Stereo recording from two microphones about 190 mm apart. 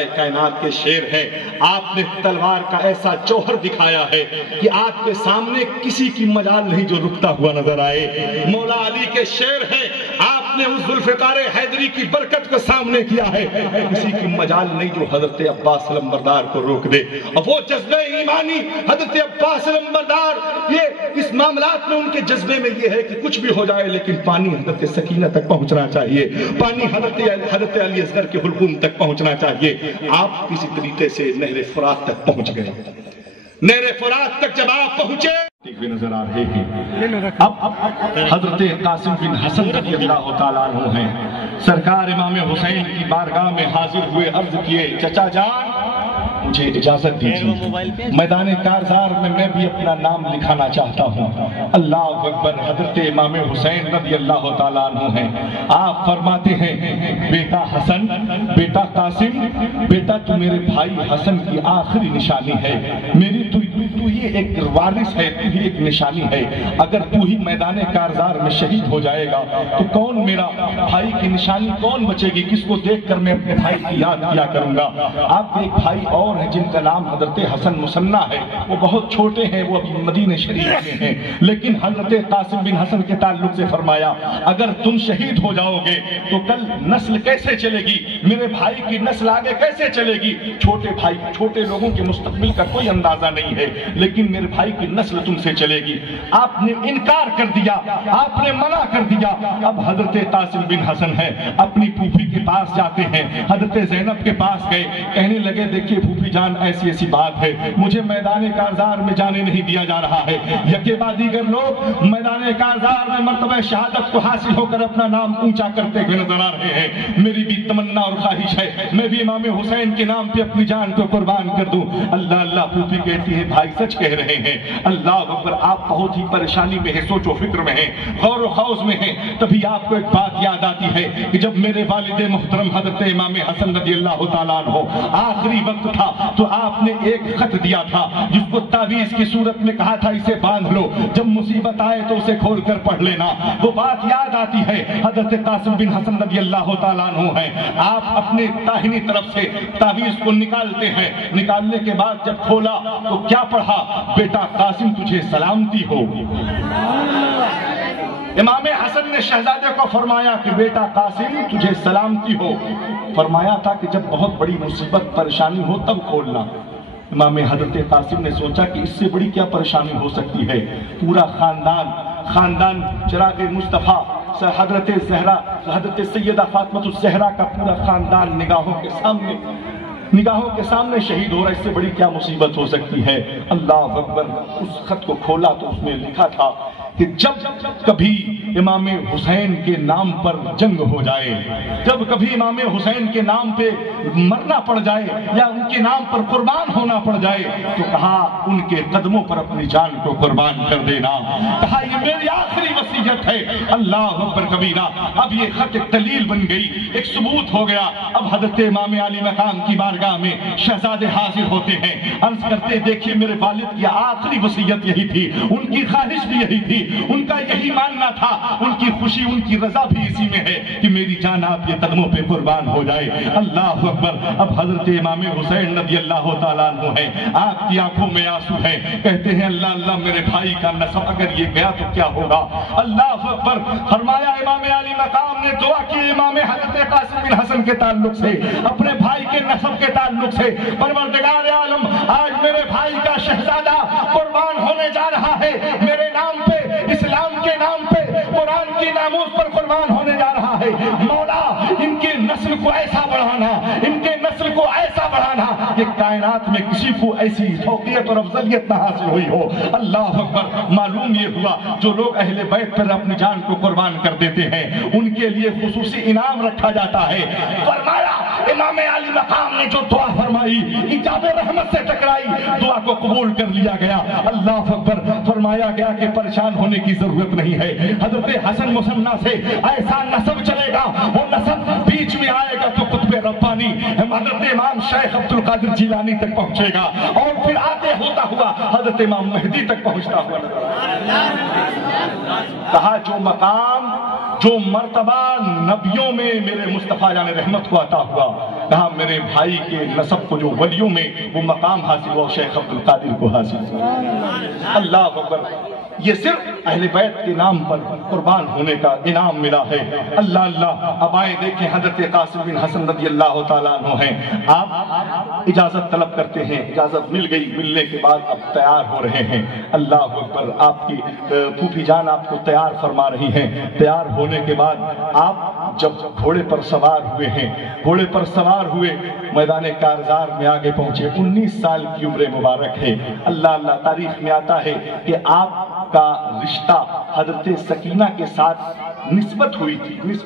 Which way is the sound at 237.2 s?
30° right (ahead or behind).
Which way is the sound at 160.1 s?
30° right (ahead or behind).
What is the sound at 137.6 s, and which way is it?
A man's voice, 30° right (ahead or behind).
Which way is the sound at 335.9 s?
30° right (ahead or behind).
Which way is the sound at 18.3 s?
40° right (ahead or behind).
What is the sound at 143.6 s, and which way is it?
A man's voice, 30° right (ahead or behind).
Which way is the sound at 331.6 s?
30° right (ahead or behind).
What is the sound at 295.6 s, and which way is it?
A man's voice, 25° right (ahead or behind).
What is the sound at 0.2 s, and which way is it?
A man's voice, 35° right (ahead or behind).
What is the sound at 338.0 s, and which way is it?
A man's voice, 30° right (ahead or behind).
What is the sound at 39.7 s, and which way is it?
A man's voice, 45° left (ahead or behind).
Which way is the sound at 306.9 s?
30° right (ahead or behind).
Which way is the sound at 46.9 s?
35° right (ahead or behind).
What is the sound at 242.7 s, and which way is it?
A man's voice, 30° right (ahead or behind).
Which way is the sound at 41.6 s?
25° right (ahead or behind).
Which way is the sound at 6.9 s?
30° right (ahead or behind).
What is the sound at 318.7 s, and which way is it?
A man's voice, 30° right (ahead or behind).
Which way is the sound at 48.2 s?
35° right (ahead or behind).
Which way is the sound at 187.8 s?
30° right (ahead or behind).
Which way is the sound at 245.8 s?
30° right (ahead or behind).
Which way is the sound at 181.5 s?
30° right (ahead or behind).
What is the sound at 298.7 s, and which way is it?
A man's voice, 30° right (ahead or behind).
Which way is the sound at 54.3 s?
30° right (ahead or behind).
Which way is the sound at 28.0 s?
45° right (ahead or behind).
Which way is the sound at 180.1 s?
30° right (ahead or behind).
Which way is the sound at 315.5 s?
30° right (ahead or behind).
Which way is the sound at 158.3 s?
30° right (ahead or behind).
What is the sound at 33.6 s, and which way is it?
A man's voice, 40° right (ahead or behind).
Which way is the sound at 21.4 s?
35° right (ahead or behind).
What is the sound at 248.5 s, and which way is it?
A man's voice, 30° right (ahead or behind).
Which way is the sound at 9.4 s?
35° right (ahead or behind).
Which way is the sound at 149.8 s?
30° right (ahead or behind).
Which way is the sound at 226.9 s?
30° right (ahead or behind).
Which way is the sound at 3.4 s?
30° right (ahead or behind).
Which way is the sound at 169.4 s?
30° right (ahead or behind).